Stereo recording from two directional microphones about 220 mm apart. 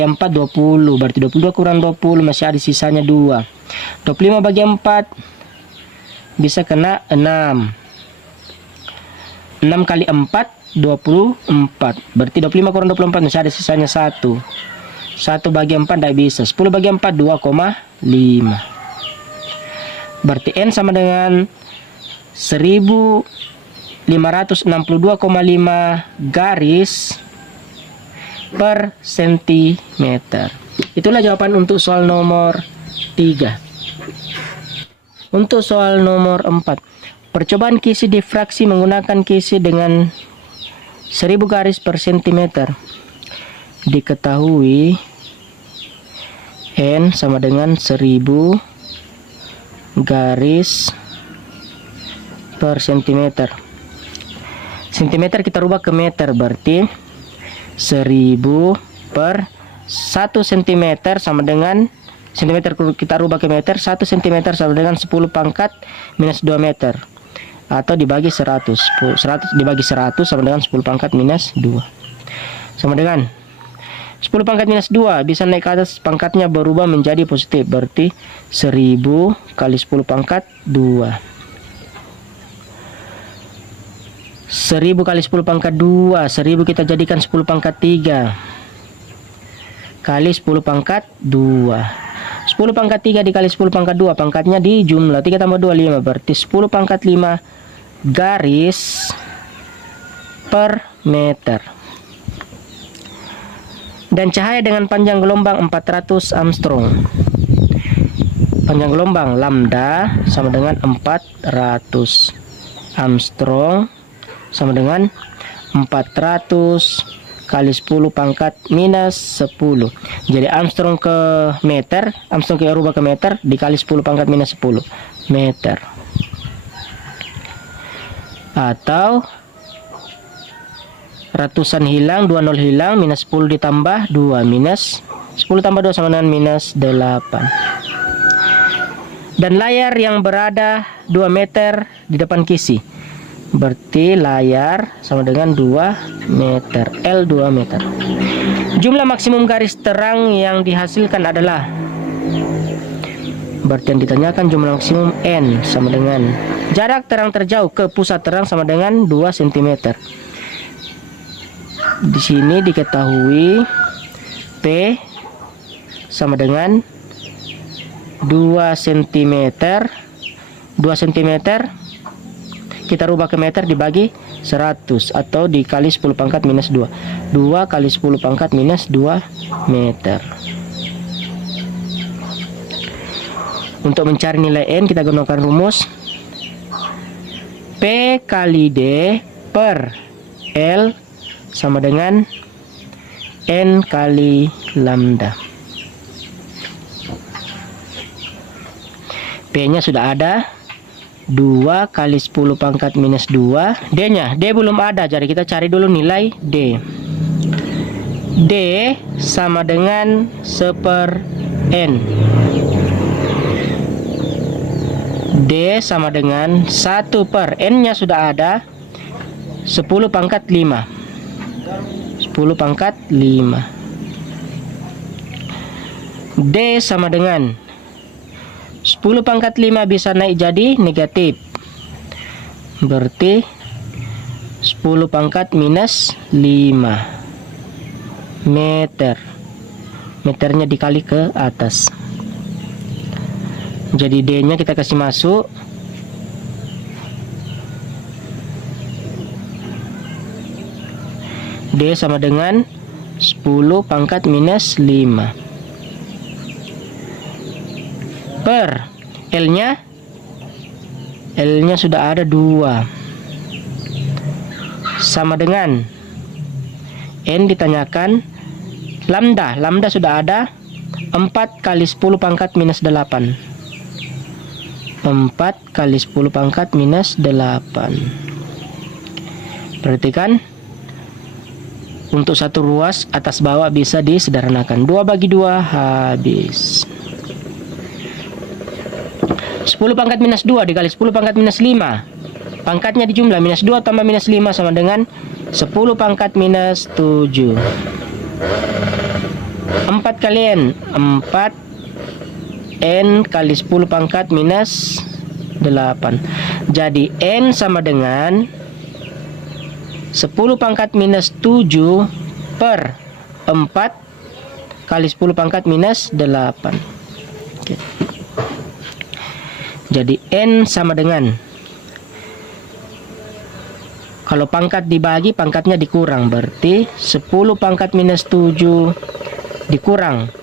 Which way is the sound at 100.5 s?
40° right (ahead or behind).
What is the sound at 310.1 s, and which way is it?
Speech, 35° right (ahead or behind).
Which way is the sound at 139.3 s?
40° right (ahead or behind).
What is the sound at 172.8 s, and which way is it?
Speech, 40° right (ahead or behind).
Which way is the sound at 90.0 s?
40° right (ahead or behind).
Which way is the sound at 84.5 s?
40° right (ahead or behind).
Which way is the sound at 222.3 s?
40° right (ahead or behind).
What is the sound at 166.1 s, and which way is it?
Speech, 40° right (ahead or behind).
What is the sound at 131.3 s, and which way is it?
Speech, 40° right (ahead or behind).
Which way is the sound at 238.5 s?
40° right (ahead or behind).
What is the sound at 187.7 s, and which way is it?
Speech, 40° right (ahead or behind).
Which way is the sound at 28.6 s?
40° right (ahead or behind).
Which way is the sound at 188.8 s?
40° right (ahead or behind).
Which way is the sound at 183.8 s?
45° right (ahead or behind).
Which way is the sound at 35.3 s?
50° right (ahead or behind).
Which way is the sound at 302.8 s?
40° right (ahead or behind).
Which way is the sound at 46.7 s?
40° right (ahead or behind).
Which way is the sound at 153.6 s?
40° right (ahead or behind).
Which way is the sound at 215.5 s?
40° right (ahead or behind).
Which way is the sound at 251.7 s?
40° right (ahead or behind).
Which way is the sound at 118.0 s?
40° right (ahead or behind).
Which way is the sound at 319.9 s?
40° right (ahead or behind).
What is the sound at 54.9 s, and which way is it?
Speech, 45° right (ahead or behind).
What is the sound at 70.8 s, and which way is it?
Speech, 40° right (ahead or behind).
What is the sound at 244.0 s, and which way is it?
Speech, 40° right (ahead or behind).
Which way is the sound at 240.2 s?
40° right (ahead or behind).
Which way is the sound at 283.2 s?
40° right (ahead or behind).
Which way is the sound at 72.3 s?
40° right (ahead or behind).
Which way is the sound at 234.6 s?
40° right (ahead or behind).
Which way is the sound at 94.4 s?
40° right (ahead or behind).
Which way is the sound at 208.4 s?
40° right (ahead or behind).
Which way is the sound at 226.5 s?
40° right (ahead or behind).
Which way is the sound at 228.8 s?
40° right (ahead or behind).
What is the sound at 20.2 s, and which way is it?
Speech, 40° right (ahead or behind).